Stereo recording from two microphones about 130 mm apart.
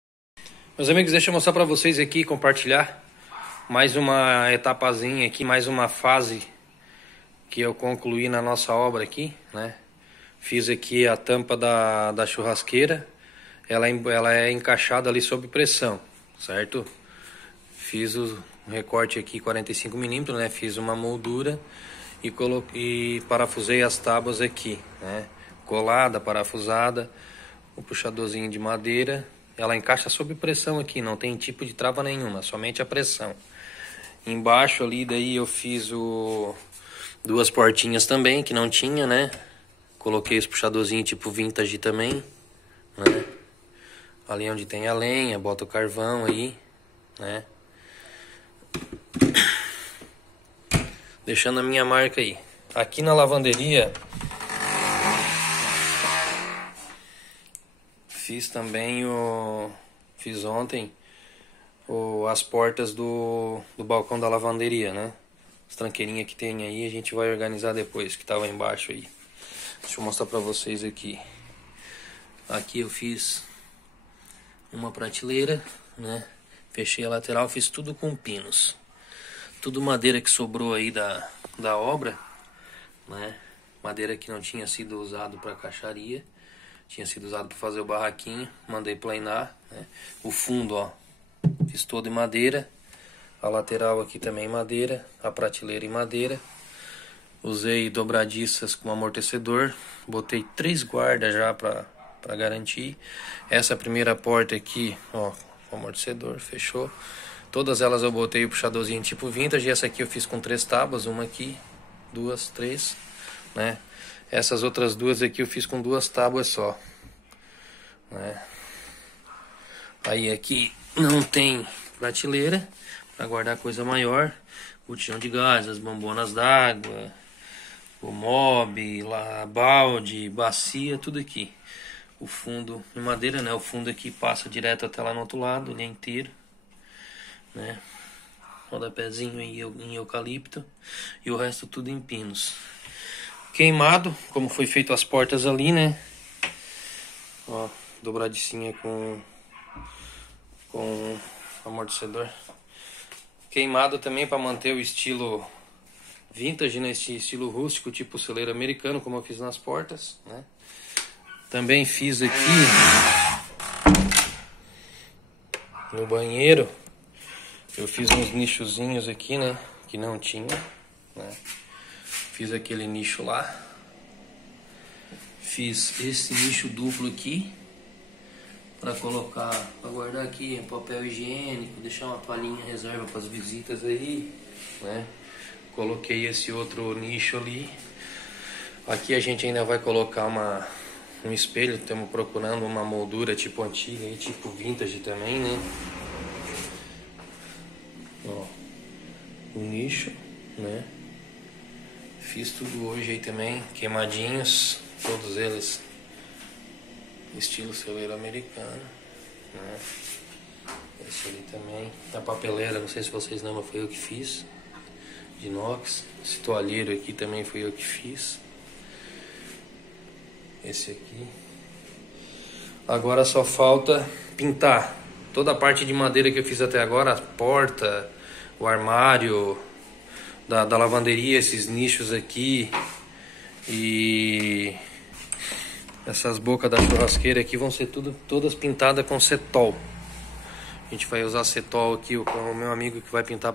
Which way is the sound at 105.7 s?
Centre (ahead or behind).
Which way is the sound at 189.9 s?
5° right (ahead or behind).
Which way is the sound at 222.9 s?
30° right (ahead or behind).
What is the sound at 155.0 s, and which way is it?
Speech, 10° right (ahead or behind).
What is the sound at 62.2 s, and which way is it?
A man's voice, centre (ahead or behind).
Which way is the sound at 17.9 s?
10° right (ahead or behind).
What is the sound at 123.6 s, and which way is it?
Speech, 5° left (ahead or behind).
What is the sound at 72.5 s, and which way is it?
Speech, centre (ahead or behind).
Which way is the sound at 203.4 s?
35° right (ahead or behind).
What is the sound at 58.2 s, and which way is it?
A man's voice, centre (ahead or behind).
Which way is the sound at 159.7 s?
25° right (ahead or behind).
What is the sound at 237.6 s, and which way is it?
Speech, 20° left (ahead or behind).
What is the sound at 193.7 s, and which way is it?
Speech, 45° right (ahead or behind).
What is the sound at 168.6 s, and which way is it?
Speech, 15° right (ahead or behind).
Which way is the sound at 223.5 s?
45° right (ahead or behind).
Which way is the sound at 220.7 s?
20° right (ahead or behind).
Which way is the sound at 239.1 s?
15° right (ahead or behind).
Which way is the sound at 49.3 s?
Centre (ahead or behind).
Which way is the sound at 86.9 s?
Centre (ahead or behind).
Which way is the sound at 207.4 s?
30° right (ahead or behind).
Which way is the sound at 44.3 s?
Centre (ahead or behind).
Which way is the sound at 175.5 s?
Centre (ahead or behind).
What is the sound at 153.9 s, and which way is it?
Speech, 15° right (ahead or behind).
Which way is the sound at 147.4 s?
5° left (ahead or behind).